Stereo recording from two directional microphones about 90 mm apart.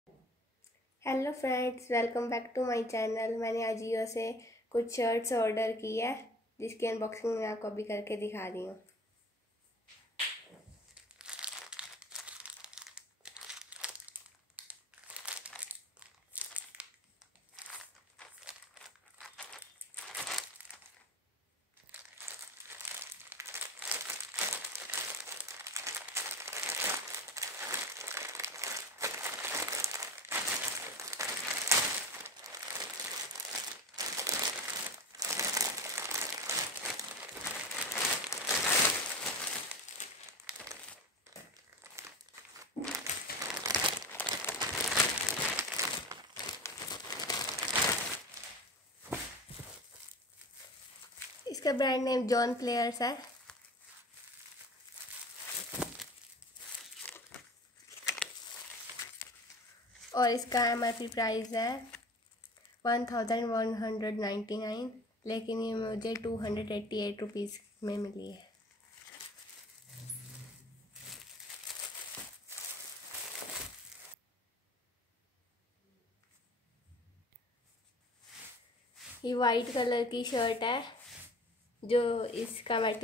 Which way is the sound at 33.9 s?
40° right (ahead or behind).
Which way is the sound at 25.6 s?
35° right (ahead or behind).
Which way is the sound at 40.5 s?
10° right (ahead or behind).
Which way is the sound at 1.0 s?
30° left (ahead or behind).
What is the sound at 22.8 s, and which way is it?
Crumpling, 25° right (ahead or behind).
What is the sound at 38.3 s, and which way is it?
Crumpling, 35° left (ahead or behind).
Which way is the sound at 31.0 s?
35° right (ahead or behind).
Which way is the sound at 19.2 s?
5° left (ahead or behind).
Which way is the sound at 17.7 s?
10° left (ahead or behind).